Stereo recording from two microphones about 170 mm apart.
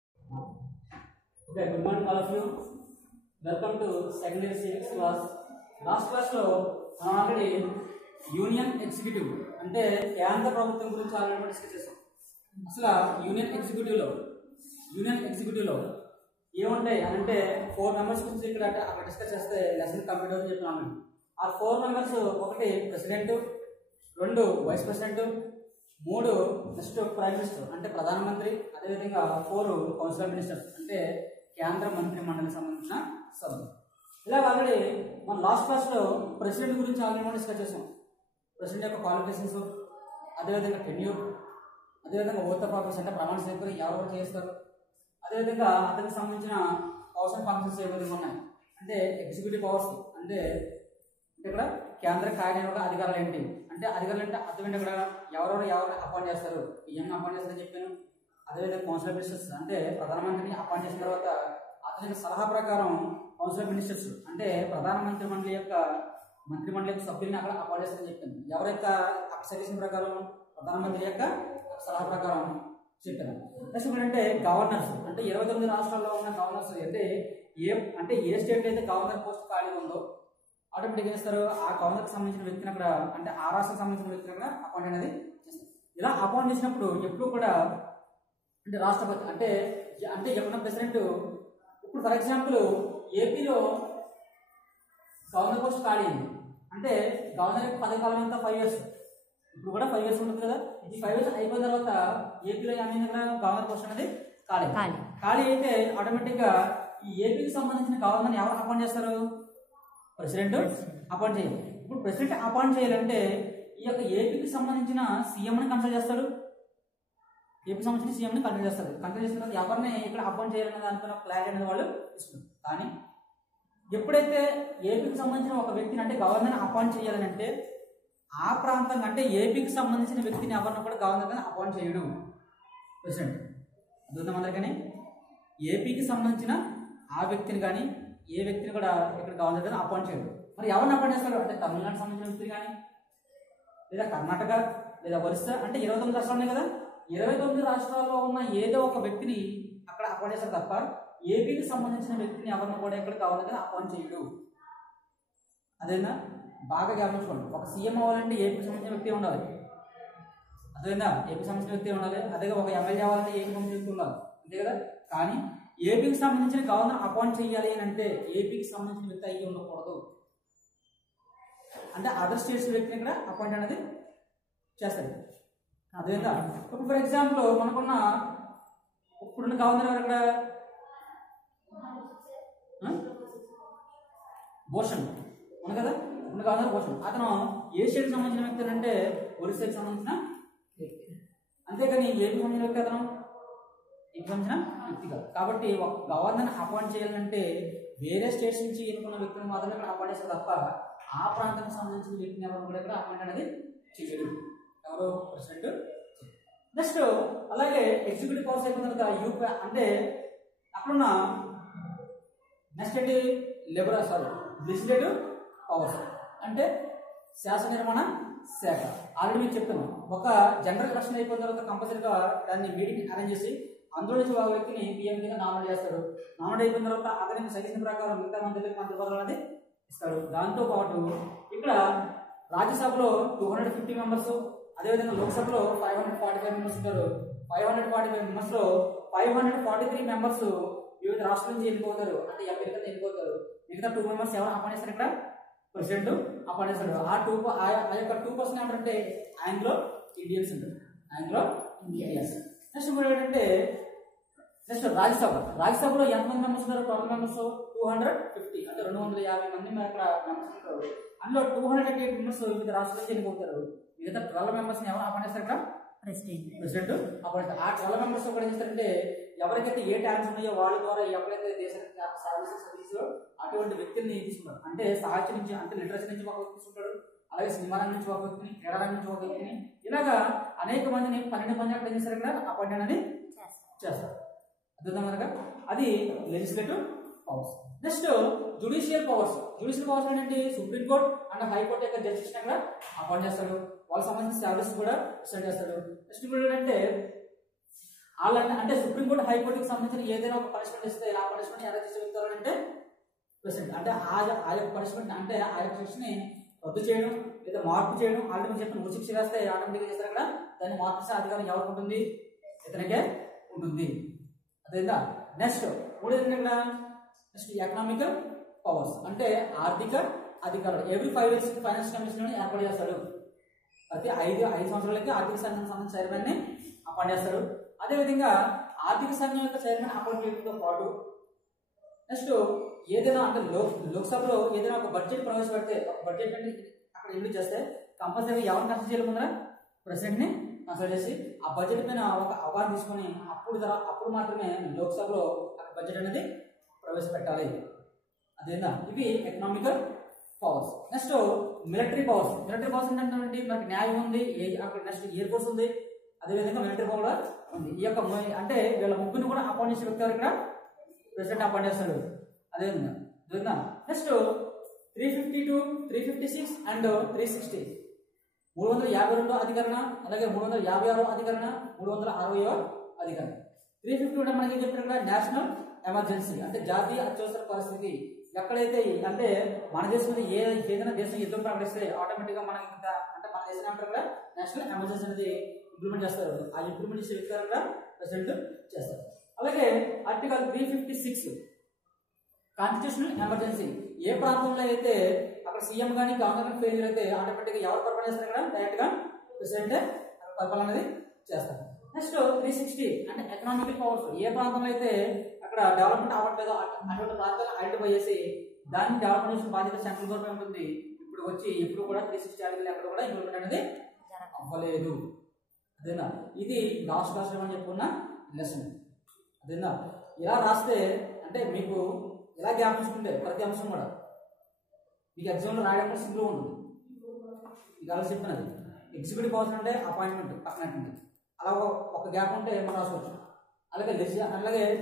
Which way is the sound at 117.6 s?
Centre (ahead or behind).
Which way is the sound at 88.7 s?
15° left (ahead or behind).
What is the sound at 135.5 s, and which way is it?
A woman's voice, centre (ahead or behind).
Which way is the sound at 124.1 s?
10° left (ahead or behind).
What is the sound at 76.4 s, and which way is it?
A man's voice, 10° left (ahead or behind).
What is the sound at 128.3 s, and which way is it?
A woman's voice, centre (ahead or behind).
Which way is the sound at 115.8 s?
5° left (ahead or behind).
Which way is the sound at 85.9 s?
15° left (ahead or behind).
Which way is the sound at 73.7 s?
15° left (ahead or behind).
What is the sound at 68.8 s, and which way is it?
Speech, 20° left (ahead or behind).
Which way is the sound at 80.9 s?
25° left (ahead or behind).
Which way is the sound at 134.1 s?
Centre (ahead or behind).